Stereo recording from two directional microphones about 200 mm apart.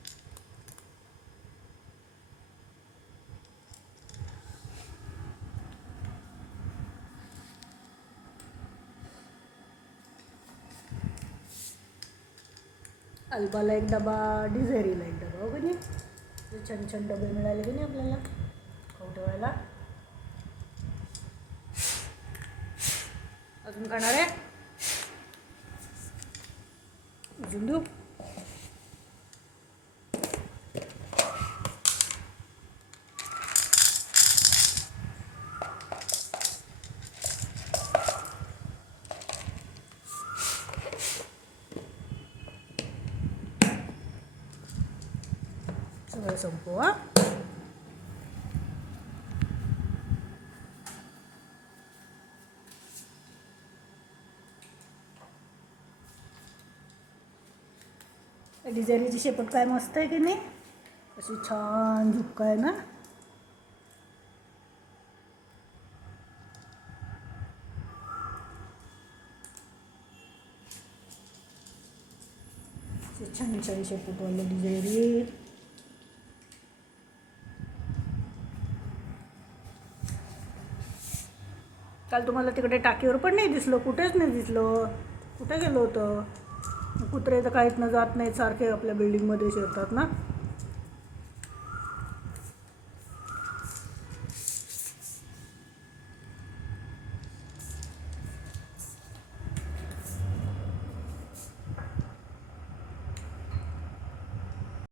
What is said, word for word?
अल्बाला एक डबा, डिझेरीला एक डबा, हो की नाही. छान छान डबे मिळाले की नाही आपल्याला खाऊ ठेवायला. अजून खाणार आहे? अजून देऊ? सगळं संपवा. डिझाईनची शेपट काय मस्त आहे की नाही, अशी छान झुक्का आहे ना. छान छान शेपटवाले डिझाईन. काल तुम्हाला तिकडे टाकीवर पण नाही दिसलं, कुठेच नाही दिसलं. कुठे गेलं होतं? कुत्रे तर काहीच न जात नाहीत, सारखे आपल्या बिल्डिंगमध्ये शिरतात ना.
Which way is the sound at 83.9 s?
10° right (ahead or behind).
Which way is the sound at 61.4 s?
10° right (ahead or behind).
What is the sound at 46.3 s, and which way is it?
Speech, 15° right (ahead or behind).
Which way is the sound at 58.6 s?
15° right (ahead or behind).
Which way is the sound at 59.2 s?
15° right (ahead or behind).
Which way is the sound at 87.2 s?
10° right (ahead or behind).